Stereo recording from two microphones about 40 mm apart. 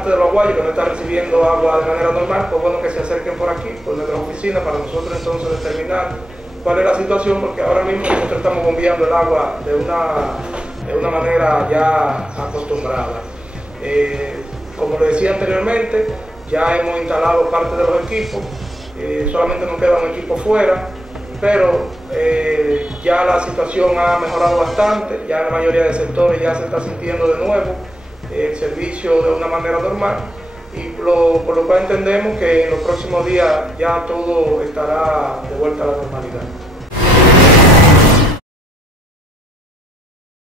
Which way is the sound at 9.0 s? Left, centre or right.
Centre.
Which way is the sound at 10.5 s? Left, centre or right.
Right.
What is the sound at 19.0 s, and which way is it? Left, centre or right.
Speech, right.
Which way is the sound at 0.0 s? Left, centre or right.
Right.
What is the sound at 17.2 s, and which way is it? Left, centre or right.
A man's voice, centre.